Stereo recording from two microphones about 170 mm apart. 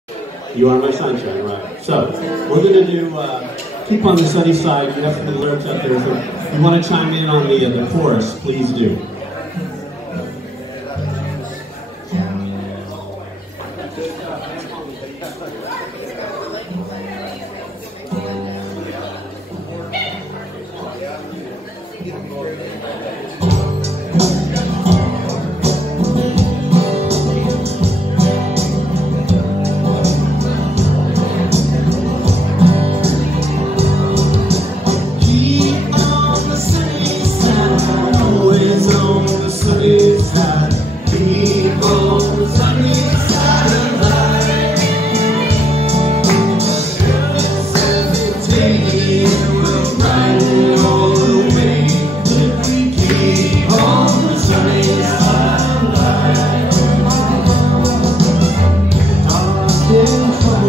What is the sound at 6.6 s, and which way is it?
A man's voice, 40° right (ahead or behind).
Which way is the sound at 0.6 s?
35° right (ahead or behind).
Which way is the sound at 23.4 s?
40° right (ahead or behind).